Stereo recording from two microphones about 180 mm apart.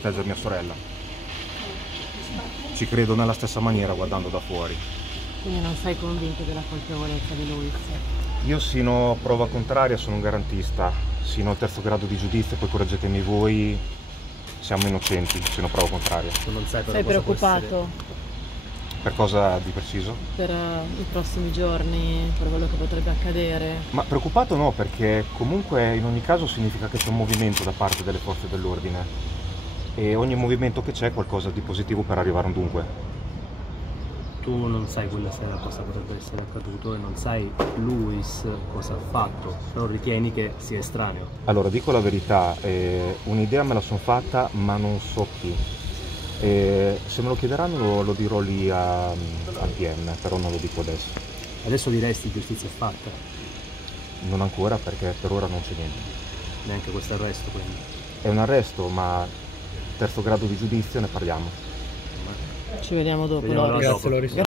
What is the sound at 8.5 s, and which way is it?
Speech, 5° right (ahead or behind).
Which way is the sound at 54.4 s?
15° right (ahead or behind).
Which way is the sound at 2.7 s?
15° right (ahead or behind).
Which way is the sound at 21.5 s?
35° left (ahead or behind).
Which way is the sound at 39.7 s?
25° left (ahead or behind).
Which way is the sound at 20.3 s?
35° left (ahead or behind).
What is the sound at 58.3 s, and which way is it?
Speech, 15° right (ahead or behind).